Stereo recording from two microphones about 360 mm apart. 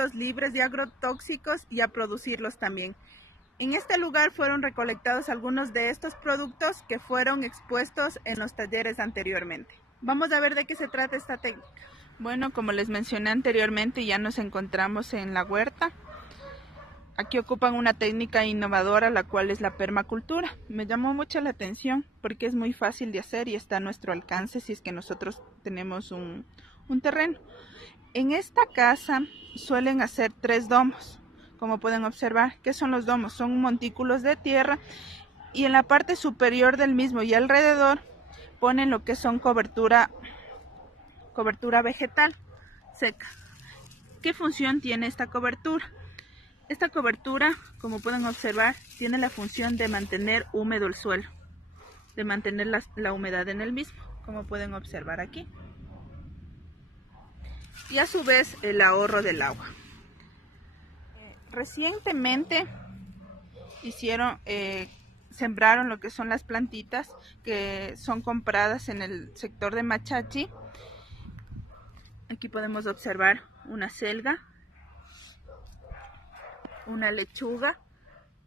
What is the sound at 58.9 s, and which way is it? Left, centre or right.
Speech, centre.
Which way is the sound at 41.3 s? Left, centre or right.
Centre.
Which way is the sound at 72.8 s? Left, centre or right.
Centre.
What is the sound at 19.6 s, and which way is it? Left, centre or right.
Speech, centre.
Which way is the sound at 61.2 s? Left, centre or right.
Centre.